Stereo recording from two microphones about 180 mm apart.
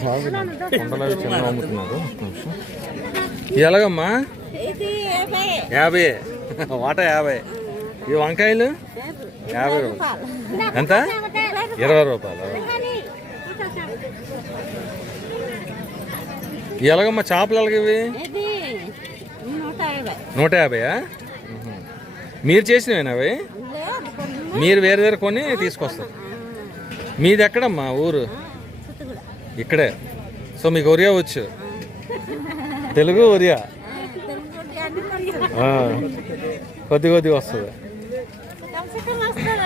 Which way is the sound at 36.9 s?
10° left (ahead or behind).